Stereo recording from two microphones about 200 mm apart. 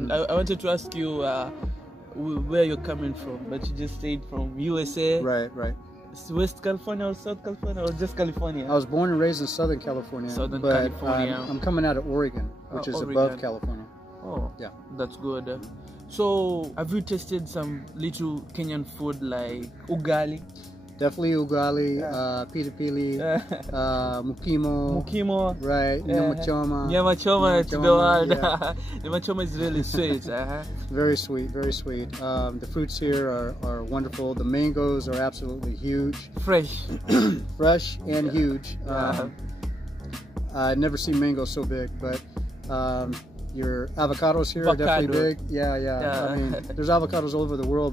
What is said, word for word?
I, I wanted to ask you uh, where you're coming from, but you just stayed from U S A. Right, right. West California or South California or just California? I was born and raised in Southern California. Southern but California. Um, I'm coming out of Oregon, which oh, is Oregon. above California. Oh, yeah. That's good. So, have you tasted some little Kenyan food like ugali? Definitely ugali, yeah. uh, pilipili, uh, mukimo. Mukimo. Right, yeah. Nyama choma. Nyama choma to the world. Yeah. Nyama choma is really sweet. Uh-huh. Very sweet, very sweet. Um, the fruits here are, are wonderful. The mangoes are absolutely huge. Fresh. Fresh and yeah. huge. Um, uh-huh. I've never seen mangoes so big, but um, your avocados here Avocado. are definitely big. Yeah, yeah, yeah. I mean, there's avocados all over the world.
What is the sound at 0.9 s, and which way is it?
Speech, 5° right (ahead or behind).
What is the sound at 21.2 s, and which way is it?
Speech, 20° left (ahead or behind).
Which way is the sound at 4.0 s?
5° right (ahead or behind).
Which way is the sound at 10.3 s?
5° right (ahead or behind).